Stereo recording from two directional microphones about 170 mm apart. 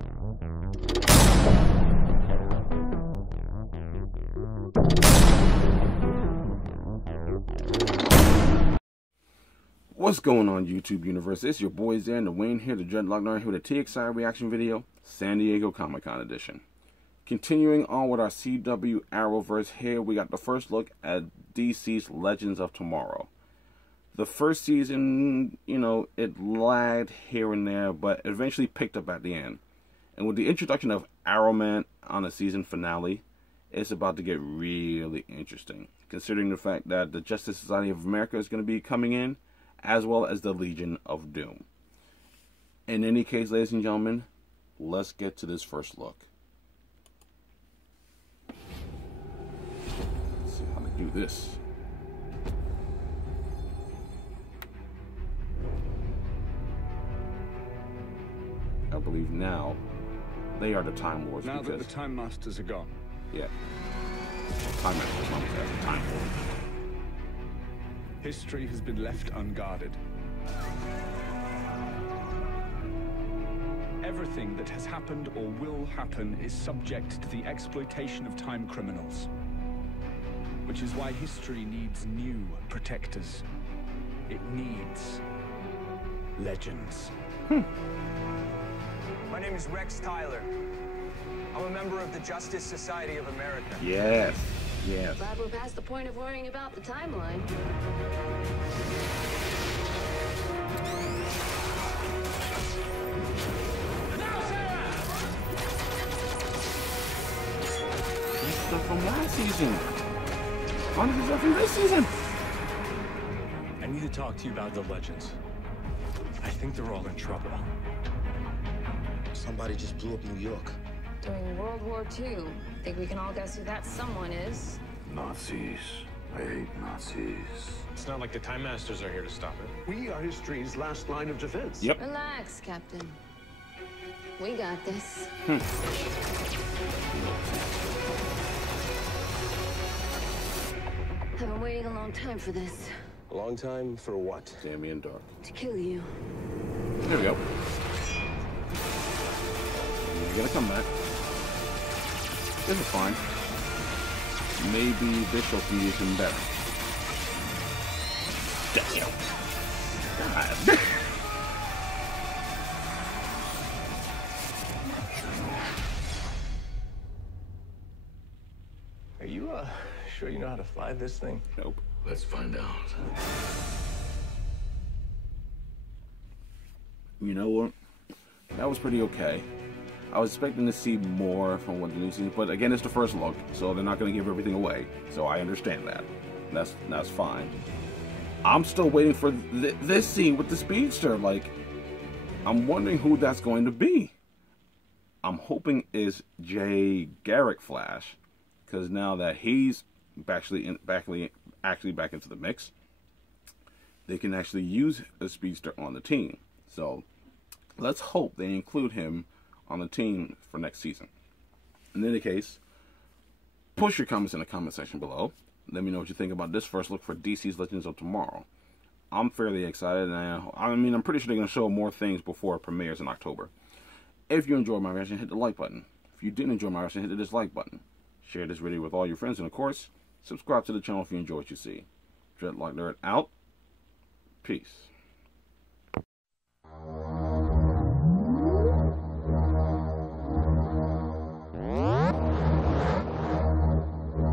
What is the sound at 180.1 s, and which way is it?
Speech, 15° left (ahead or behind).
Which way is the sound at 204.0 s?
10° left (ahead or behind).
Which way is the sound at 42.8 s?
10° left (ahead or behind).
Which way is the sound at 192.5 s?
10° left (ahead or behind).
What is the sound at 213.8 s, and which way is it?
Speech, 10° left (ahead or behind).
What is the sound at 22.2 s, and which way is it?
Speech, 10° left (ahead or behind).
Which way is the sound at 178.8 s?
20° left (ahead or behind).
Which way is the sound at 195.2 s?
10° left (ahead or behind).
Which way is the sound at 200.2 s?
10° left (ahead or behind).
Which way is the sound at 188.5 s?
15° left (ahead or behind).